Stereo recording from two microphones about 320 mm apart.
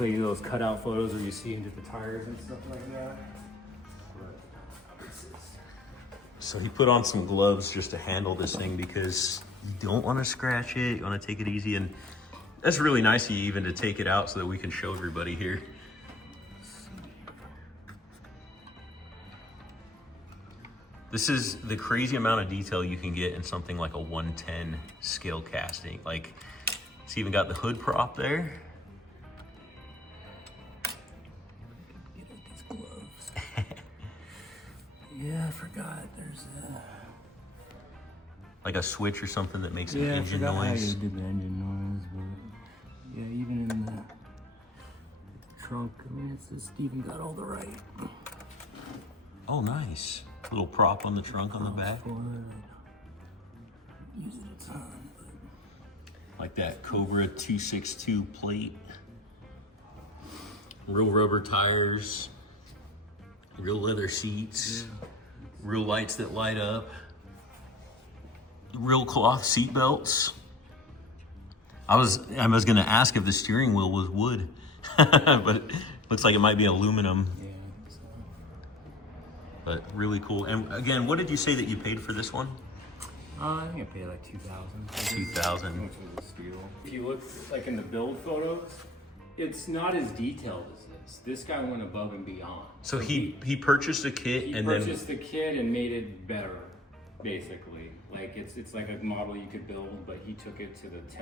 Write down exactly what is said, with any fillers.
Those cutout photos where you see into the tires and stuff like that. But this is... So he put on some gloves just to handle this thing because you don't want to scratch it, you want to take it easy, and that's really nice of you even to take it out so that we can show everybody here. This is the crazy amount of detail you can get in something like a one ten scale casting. Like, it's even got the hood prop there. Yeah, I forgot. There's a... like a switch or something that makes an yeah, engine noise. Yeah, I forgot how you did the engine noise, but yeah, even in the trunk, I mean, it's just even got all the right. Oh, nice. Little prop on the trunk on the back. Use it a ton. Like that Cobra two sixty-two plate. Real rubber tires. Real leather seats. Yeah. Real lights that light up. Real cloth seat belts. I was I was gonna ask if the steering wheel was wood, but it looks like it might be aluminum. Yeah. So. But really cool. And again, what did you say that you paid for this one? Uh, I think I paid like two thousand. Two thousand. Which was a steal. If you look like in the build photos, it's not as detailed as this. This guy went above and beyond. So, so he, he he purchased a kit he and then... He purchased the kit and made it better, basically. Like, it's it's like a model you could build, but he took it to the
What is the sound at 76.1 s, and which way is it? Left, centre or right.
Speech, centre.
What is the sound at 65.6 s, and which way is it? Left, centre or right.
Speech, centre.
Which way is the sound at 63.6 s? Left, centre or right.
Centre.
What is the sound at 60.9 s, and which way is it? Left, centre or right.
Speech, left.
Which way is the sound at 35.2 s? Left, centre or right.
Centre.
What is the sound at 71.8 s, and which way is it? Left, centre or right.
Speech, centre.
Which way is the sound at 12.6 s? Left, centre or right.
Centre.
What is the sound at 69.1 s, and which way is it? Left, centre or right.
Speech, centre.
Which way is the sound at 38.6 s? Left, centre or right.
Centre.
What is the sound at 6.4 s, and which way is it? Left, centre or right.
Speech, centre.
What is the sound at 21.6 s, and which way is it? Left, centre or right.
Speech, centre.